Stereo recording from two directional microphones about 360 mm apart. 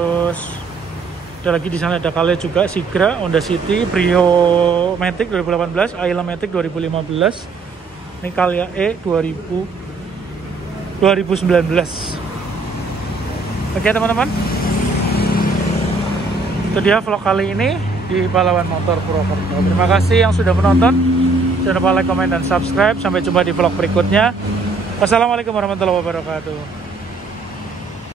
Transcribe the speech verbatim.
Terus ada lagi di sana ada Calais juga, Sigra, Honda City, Brio Matic dua ribu delapan belas, Ayla Matic dua ribu lima belas, ini Calya E dua ribu sembilan belas. Oke teman-teman, itu dia vlog kali ini di Pahlawan Motor Purwokerto. Terima kasih yang sudah menonton. Jangan lupa like, komen, dan subscribe. Sampai jumpa di vlog berikutnya. Wassalamualaikum warahmatullahi wabarakatuh.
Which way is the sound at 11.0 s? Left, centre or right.
Centre.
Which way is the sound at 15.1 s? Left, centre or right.
Left.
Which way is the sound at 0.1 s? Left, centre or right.
Centre.